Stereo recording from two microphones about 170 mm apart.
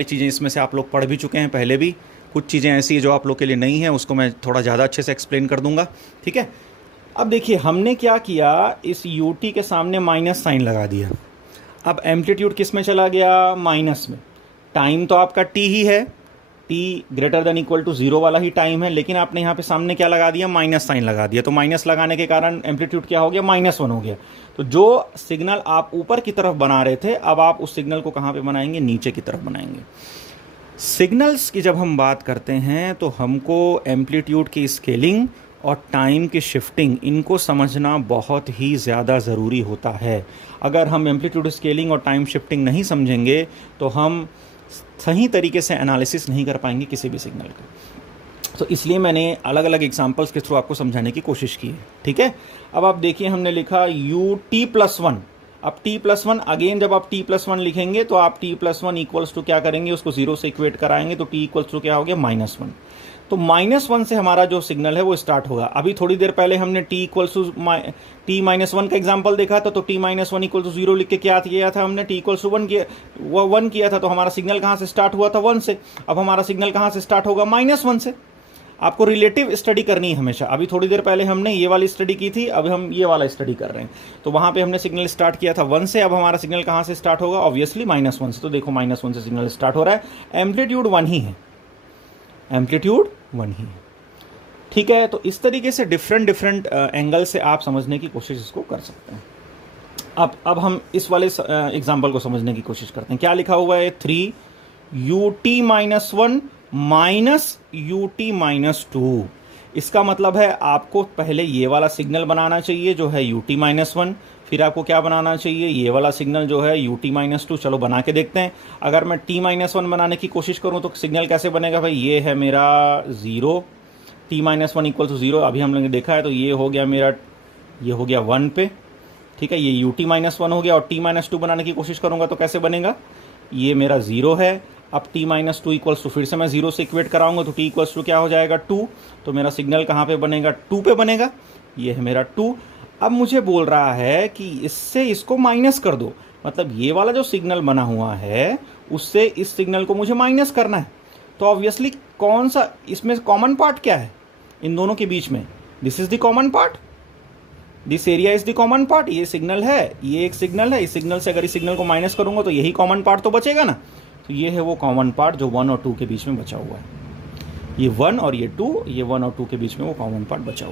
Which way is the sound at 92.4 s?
35° right (ahead or behind).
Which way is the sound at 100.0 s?
35° right (ahead or behind).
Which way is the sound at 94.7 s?
35° right (ahead or behind).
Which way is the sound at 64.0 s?
40° right (ahead or behind).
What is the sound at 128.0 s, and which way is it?
Speech, 35° right (ahead or behind).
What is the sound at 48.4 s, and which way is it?
Speech, 35° right (ahead or behind).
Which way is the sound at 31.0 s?
50° right (ahead or behind).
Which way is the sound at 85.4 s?
50° right (ahead or behind).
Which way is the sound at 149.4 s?
35° right (ahead or behind).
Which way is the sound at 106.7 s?
40° right (ahead or behind).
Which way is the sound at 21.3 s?
60° right (ahead or behind).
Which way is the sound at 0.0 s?
55° right (ahead or behind).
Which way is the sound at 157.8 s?
40° right (ahead or behind).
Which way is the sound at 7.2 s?
40° right (ahead or behind).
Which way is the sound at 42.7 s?
50° right (ahead or behind).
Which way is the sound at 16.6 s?
40° right (ahead or behind).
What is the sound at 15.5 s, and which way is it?
Speech, 50° right (ahead or behind).